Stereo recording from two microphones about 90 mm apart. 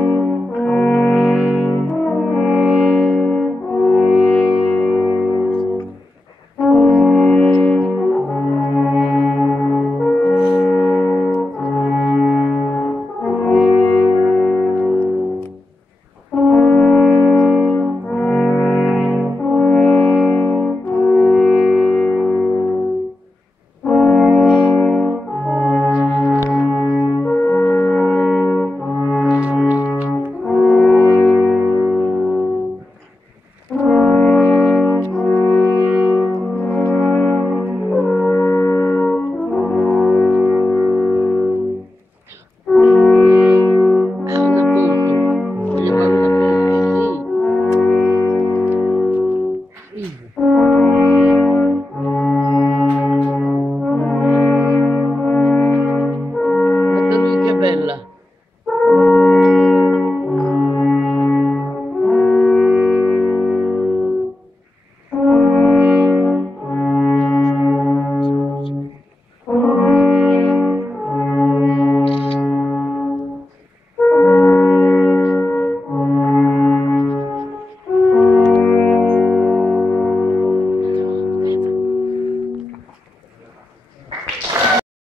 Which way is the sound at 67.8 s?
Centre (ahead or behind).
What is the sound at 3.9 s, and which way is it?
French horn, 5° right (ahead or behind).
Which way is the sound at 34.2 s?
15° left (ahead or behind).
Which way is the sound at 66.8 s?
5° left (ahead or behind).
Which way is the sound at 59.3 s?
Centre (ahead or behind).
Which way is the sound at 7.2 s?
10° left (ahead or behind).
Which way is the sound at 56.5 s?
10° left (ahead or behind).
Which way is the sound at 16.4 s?
10° left (ahead or behind).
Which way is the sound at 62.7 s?
5° right (ahead or behind).